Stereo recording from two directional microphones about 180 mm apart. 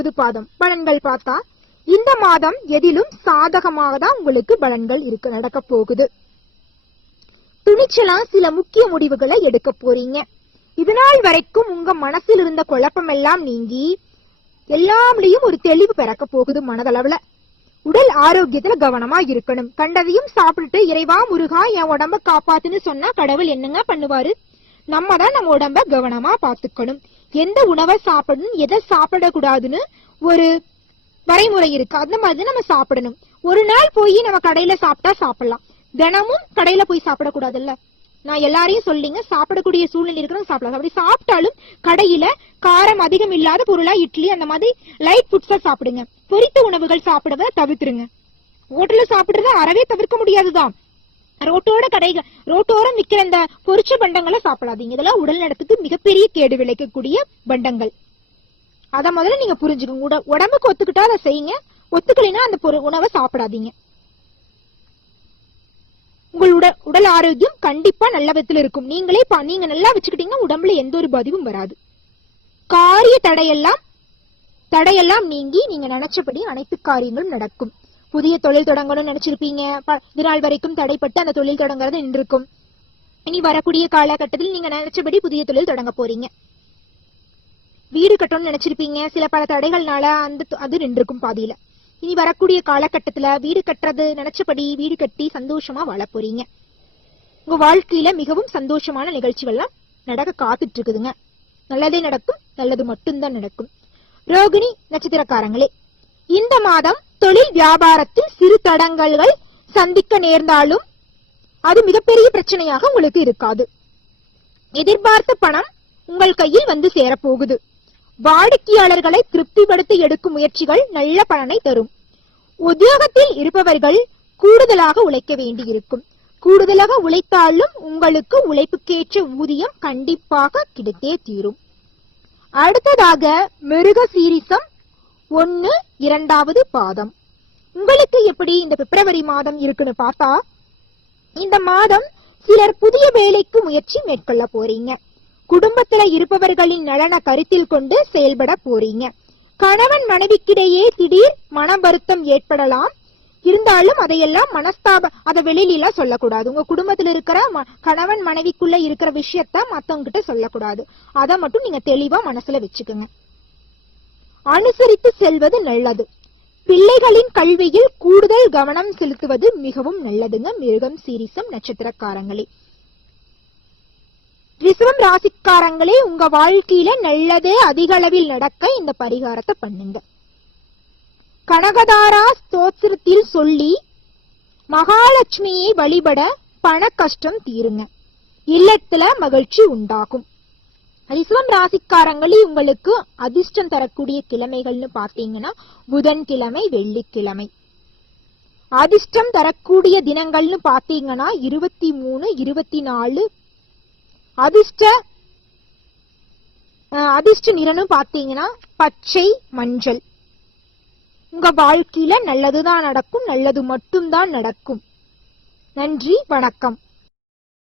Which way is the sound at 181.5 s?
25° left (ahead or behind).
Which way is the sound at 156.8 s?
35° left (ahead or behind).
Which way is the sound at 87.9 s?
30° left (ahead or behind).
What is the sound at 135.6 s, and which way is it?
A woman's voice, 30° left (ahead or behind).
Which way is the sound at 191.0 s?
30° left (ahead or behind).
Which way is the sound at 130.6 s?
30° left (ahead or behind).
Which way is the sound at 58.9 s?
30° left (ahead or behind).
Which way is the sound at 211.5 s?
20° left (ahead or behind).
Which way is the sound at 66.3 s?
30° left (ahead or behind).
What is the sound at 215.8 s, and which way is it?
A woman's voice, 30° left (ahead or behind).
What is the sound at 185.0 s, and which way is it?
Speech, 30° left (ahead or behind).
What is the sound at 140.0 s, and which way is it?
A woman's voice, 35° left (ahead or behind).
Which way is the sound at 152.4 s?
30° left (ahead or behind).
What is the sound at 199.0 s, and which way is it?
A woman's voice, 25° left (ahead or behind).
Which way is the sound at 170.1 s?
30° left (ahead or behind).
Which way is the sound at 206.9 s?
30° left (ahead or behind).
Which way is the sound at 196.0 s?
30° left (ahead or behind).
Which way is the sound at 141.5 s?
25° left (ahead or behind).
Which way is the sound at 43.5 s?
40° left (ahead or behind).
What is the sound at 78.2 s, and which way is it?
A woman's voice, 25° left (ahead or behind).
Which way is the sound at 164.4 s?
30° left (ahead or behind).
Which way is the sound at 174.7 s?
25° left (ahead or behind).